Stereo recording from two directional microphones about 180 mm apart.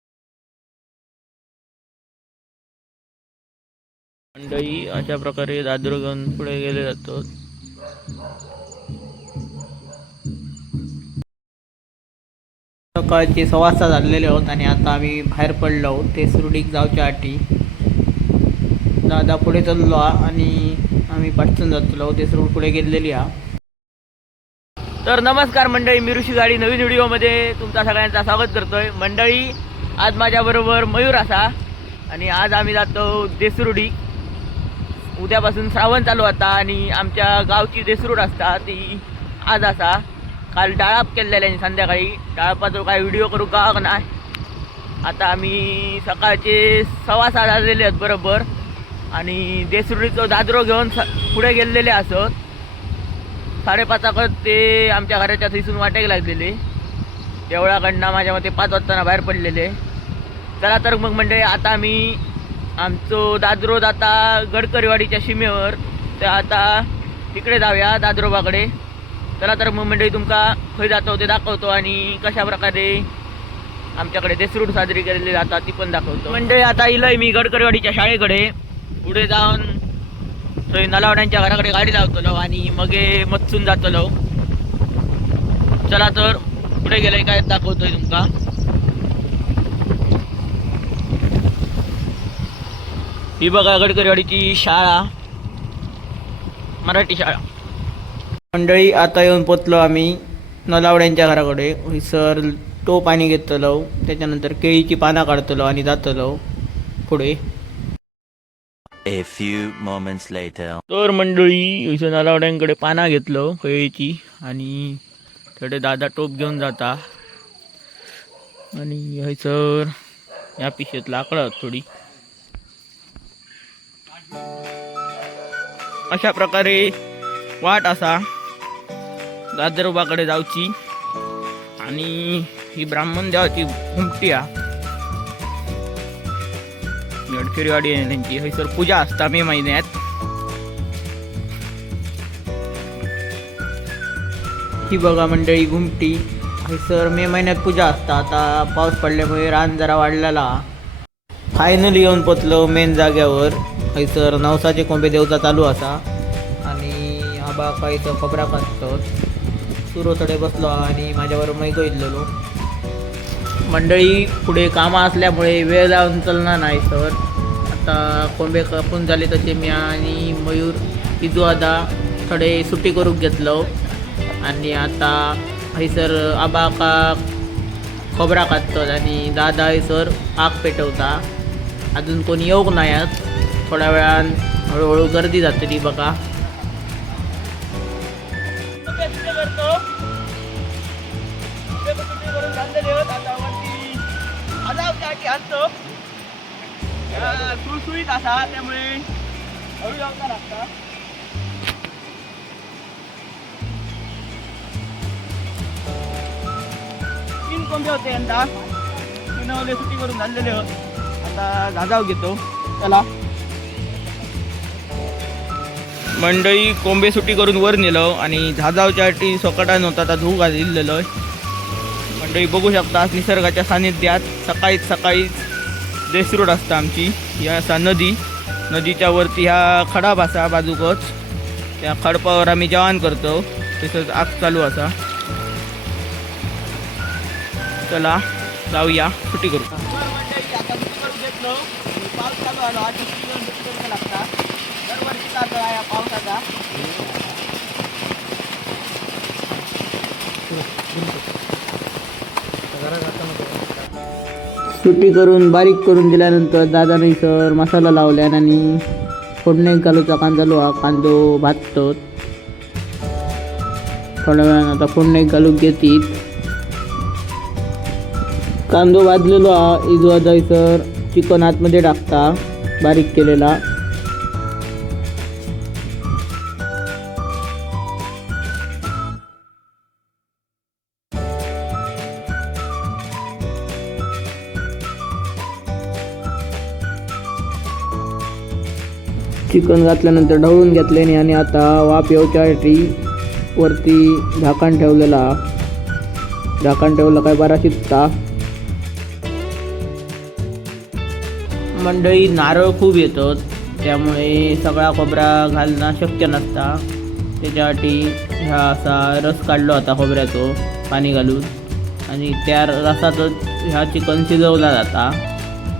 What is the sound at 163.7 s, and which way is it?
Speech, 5° right (ahead or behind).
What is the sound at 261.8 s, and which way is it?
Speech, 10° right (ahead or behind).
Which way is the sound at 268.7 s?
Centre (ahead or behind).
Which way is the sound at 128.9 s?
Centre (ahead or behind).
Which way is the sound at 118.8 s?
15° left (ahead or behind).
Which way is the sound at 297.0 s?
10° right (ahead or behind).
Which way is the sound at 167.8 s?
5° right (ahead or behind).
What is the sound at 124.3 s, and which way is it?
Music, centre (ahead or behind).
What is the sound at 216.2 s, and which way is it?
Speech, centre (ahead or behind).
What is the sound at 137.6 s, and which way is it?
Speech, 10° left (ahead or behind).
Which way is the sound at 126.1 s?
10° left (ahead or behind).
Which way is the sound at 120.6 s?
10° left (ahead or behind).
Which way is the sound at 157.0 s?
5° right (ahead or behind).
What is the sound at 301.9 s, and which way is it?
Speech, 10° right (ahead or behind).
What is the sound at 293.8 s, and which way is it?
Speech, 15° right (ahead or behind).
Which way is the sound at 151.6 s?
15° right (ahead or behind).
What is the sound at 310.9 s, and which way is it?
Speech, 10° right (ahead or behind).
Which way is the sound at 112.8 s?
15° right (ahead or behind).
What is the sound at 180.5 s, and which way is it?
Speech, centre (ahead or behind).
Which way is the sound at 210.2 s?
15° left (ahead or behind).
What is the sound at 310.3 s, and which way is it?
Speech, centre (ahead or behind).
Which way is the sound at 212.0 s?
5° left (ahead or behind).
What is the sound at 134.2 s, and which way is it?
Cricket, 15° left (ahead or behind).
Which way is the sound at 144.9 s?
Centre (ahead or behind).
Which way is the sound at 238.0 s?
Centre (ahead or behind).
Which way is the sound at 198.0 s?
Centre (ahead or behind).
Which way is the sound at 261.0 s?
15° left (ahead or behind).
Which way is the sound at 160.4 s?
10° right (ahead or behind).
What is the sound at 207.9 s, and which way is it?
Speech, 10° left (ahead or behind).